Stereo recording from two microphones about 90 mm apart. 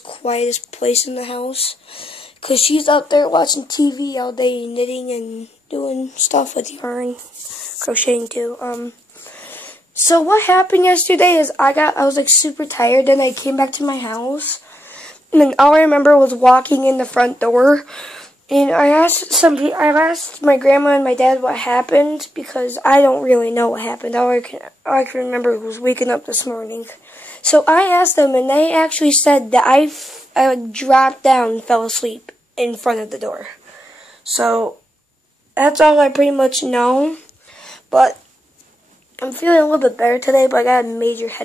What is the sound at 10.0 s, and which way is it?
A woman's voice, 35° left (ahead or behind).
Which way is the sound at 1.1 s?
90° left.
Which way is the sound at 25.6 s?
30° left (ahead or behind).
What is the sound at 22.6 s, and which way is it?
A woman's voice, 20° left (ahead or behind).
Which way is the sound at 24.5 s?
5° right (ahead or behind).